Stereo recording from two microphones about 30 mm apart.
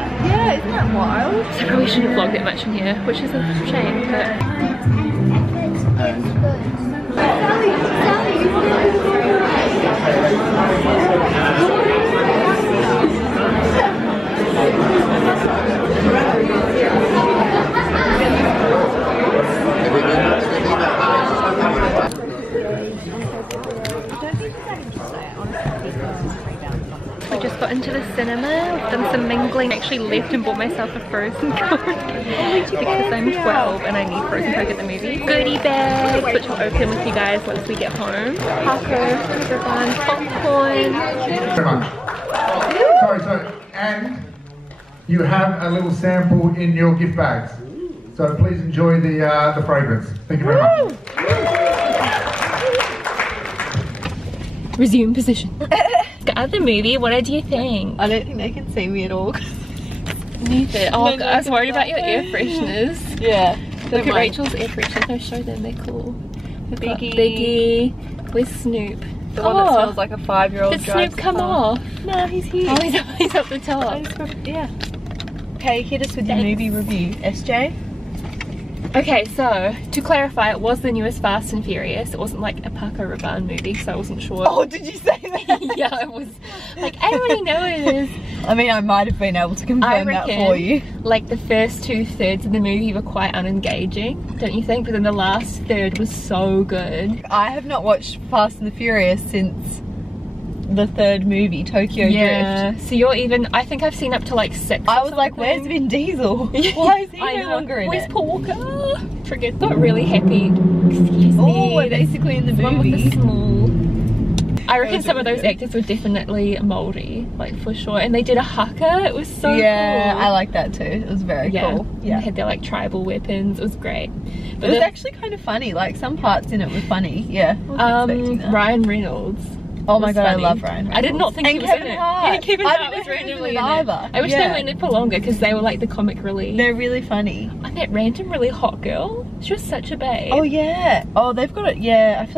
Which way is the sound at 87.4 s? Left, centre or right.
Centre.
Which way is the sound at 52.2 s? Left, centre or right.
Left.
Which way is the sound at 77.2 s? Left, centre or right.
Centre.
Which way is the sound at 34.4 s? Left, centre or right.
Left.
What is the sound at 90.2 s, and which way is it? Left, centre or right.
A woman's voice, centre.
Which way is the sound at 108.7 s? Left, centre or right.
Centre.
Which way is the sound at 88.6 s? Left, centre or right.
Centre.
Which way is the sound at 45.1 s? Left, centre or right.
Centre.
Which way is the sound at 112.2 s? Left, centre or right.
Centre.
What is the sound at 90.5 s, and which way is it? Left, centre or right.
Speech, centre.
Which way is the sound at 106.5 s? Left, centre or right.
Centre.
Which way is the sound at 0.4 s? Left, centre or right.
Right.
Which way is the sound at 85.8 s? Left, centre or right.
Centre.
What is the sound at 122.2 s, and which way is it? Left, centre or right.
A woman's voice, centre.